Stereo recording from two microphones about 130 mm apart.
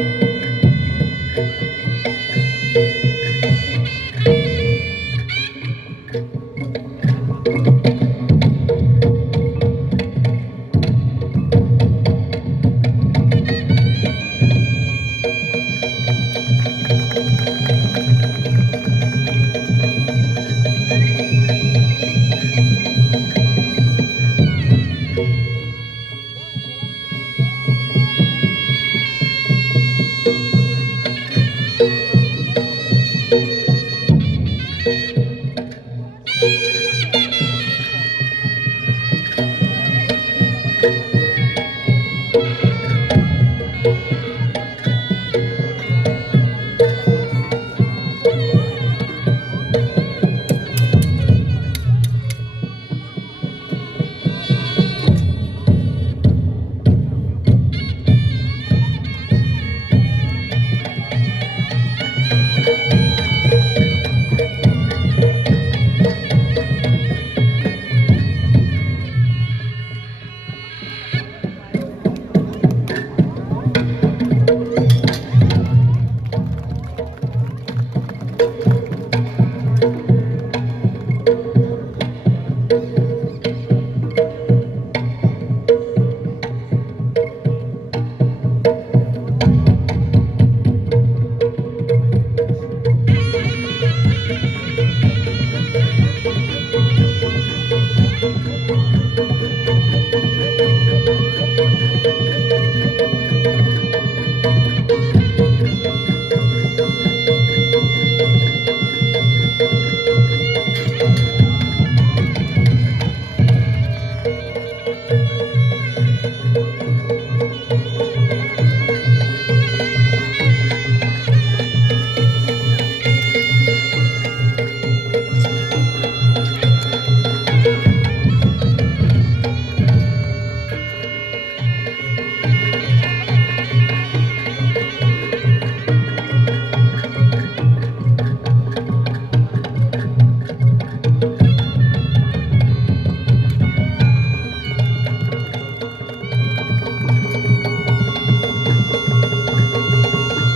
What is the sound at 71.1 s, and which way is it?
Music, 55° left (ahead or behind).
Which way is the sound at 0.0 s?
55° left (ahead or behind).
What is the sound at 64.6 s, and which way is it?
Music, 55° left (ahead or behind).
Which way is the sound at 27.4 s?
20° right (ahead or behind).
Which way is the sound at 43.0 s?
40° left (ahead or behind).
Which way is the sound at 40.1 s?
35° left (ahead or behind).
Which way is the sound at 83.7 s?
50° left (ahead or behind).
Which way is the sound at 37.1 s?
35° left (ahead or behind).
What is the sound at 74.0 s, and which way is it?
Music, 50° left (ahead or behind).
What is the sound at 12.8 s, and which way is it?
Music, 50° left (ahead or behind).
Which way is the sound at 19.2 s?
35° left (ahead or behind).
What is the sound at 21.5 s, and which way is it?
Music, 35° left (ahead or behind).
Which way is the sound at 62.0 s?
50° left (ahead or behind).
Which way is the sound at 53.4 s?
40° left (ahead or behind).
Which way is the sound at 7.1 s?
50° left (ahead or behind).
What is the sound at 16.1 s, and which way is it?
Music, 35° left (ahead or behind).